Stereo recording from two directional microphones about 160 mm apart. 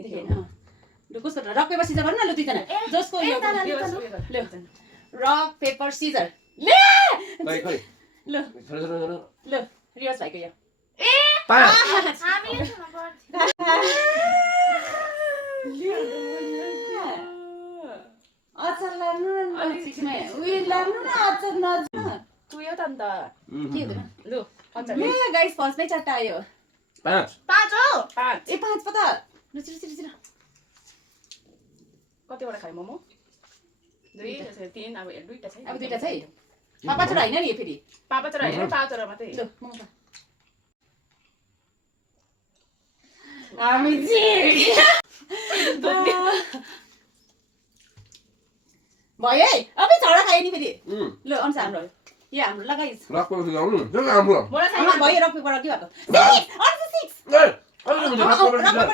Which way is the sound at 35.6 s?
20° right (ahead or behind).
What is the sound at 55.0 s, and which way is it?
A woman's voice, 25° right (ahead or behind).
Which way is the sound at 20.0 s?
25° right (ahead or behind).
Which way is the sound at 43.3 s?
25° right (ahead or behind).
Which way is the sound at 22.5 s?
10° right (ahead or behind).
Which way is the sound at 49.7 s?
25° right (ahead or behind).